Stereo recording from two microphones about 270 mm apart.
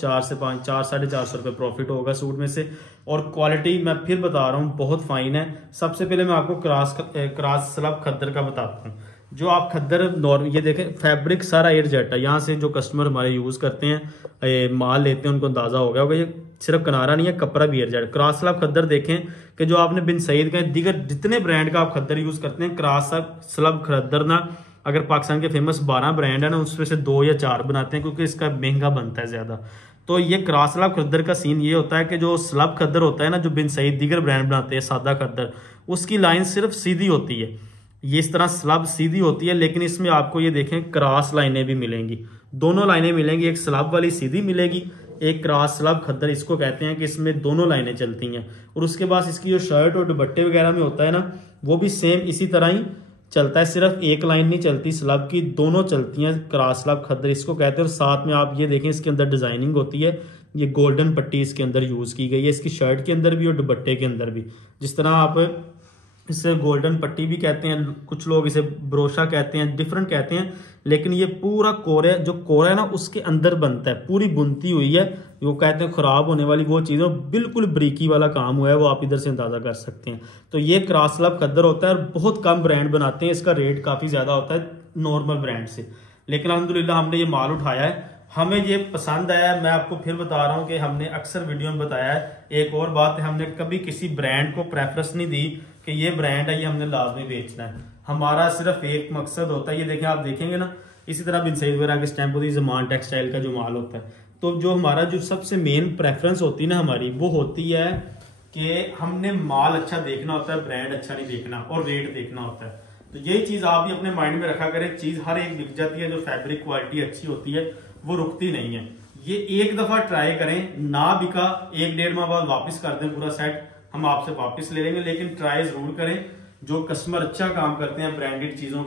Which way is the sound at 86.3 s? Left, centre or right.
Centre.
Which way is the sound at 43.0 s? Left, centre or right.
Centre.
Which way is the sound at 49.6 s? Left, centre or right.
Centre.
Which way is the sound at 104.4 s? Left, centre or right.
Centre.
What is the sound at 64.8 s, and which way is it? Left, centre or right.
Speech, centre.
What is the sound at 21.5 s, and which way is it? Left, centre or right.
A man's voice, centre.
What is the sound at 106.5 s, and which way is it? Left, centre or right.
A man's voice, left.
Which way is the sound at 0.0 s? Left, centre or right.
Centre.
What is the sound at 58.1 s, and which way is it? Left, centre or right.
Speech, centre.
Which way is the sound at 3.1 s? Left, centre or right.
Centre.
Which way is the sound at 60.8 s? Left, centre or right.
Centre.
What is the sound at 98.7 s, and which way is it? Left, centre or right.
Speech, centre.